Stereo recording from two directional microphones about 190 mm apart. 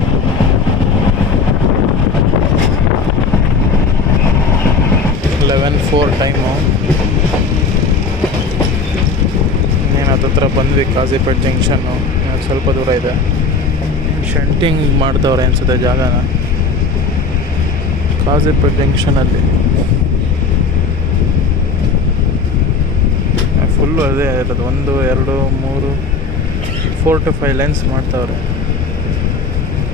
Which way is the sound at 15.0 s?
25° right (ahead or behind).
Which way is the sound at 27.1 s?
15° right (ahead or behind).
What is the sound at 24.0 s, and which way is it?
Speech, 15° right (ahead or behind).